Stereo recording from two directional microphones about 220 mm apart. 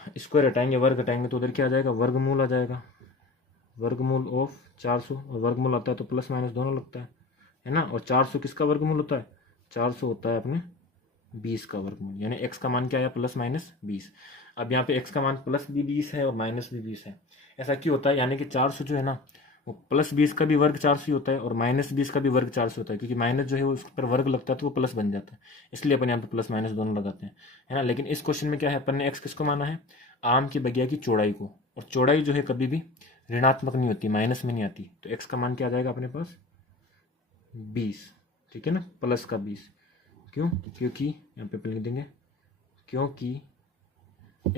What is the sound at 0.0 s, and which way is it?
Speech, 35° left (ahead or behind).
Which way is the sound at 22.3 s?
40° left (ahead or behind).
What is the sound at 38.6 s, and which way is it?
Speech, 45° left (ahead or behind).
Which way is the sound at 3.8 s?
50° left (ahead or behind).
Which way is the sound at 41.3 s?
50° left (ahead or behind).